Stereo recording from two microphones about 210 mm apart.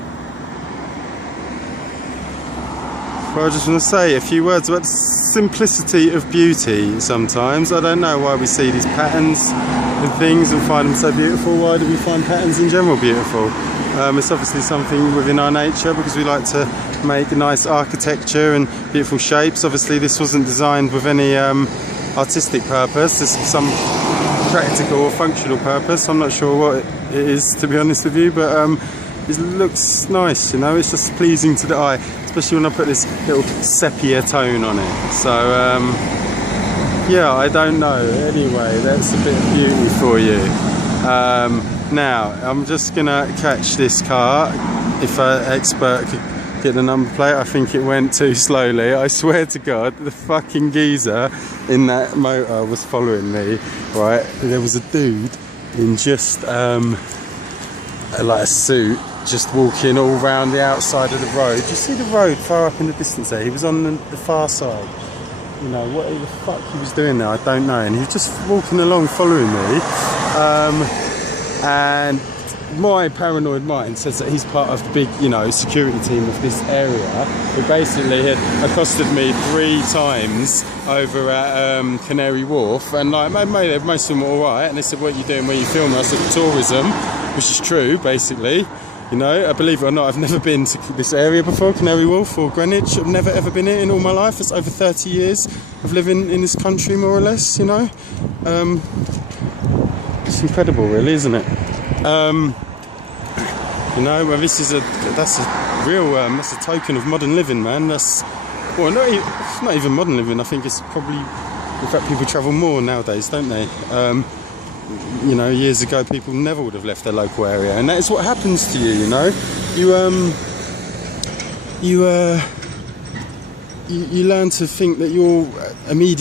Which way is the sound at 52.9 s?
5° left (ahead or behind).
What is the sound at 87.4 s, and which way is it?
Speech, 35° left (ahead or behind).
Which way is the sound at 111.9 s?
50° left (ahead or behind).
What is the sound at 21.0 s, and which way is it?
Speech, 5° left (ahead or behind).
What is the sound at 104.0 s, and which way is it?
Speech, 40° left (ahead or behind).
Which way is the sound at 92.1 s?
45° left (ahead or behind).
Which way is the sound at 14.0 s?
5° right (ahead or behind).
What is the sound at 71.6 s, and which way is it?
Speech, 10° left (ahead or behind).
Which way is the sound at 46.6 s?
15° right (ahead or behind).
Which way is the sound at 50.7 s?
5° right (ahead or behind).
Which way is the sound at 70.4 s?
15° left (ahead or behind).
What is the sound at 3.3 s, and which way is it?
Speech, 5° left (ahead or behind).